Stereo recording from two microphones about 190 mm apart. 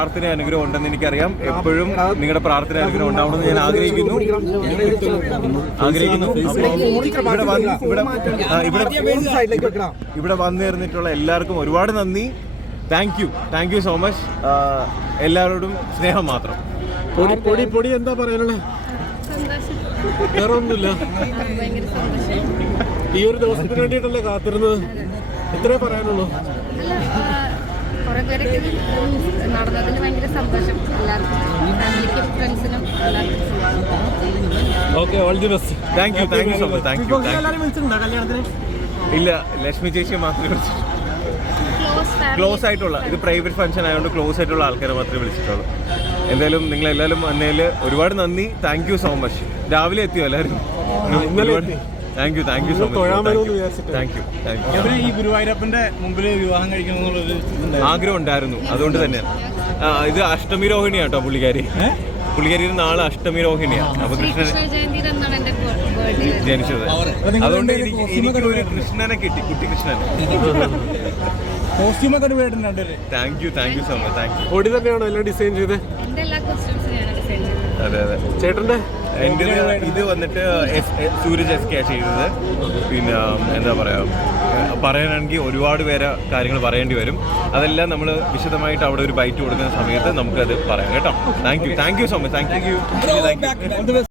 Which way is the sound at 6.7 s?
30° right (ahead or behind).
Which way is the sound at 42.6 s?
15° right (ahead or behind).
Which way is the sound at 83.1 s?
15° right (ahead or behind).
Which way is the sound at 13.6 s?
20° right (ahead or behind).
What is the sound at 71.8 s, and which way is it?
Speech, 40° left (ahead or behind).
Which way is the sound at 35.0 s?
35° left (ahead or behind).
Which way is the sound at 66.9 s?
45° right (ahead or behind).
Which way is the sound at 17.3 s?
30° left (ahead or behind).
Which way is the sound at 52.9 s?
15° left (ahead or behind).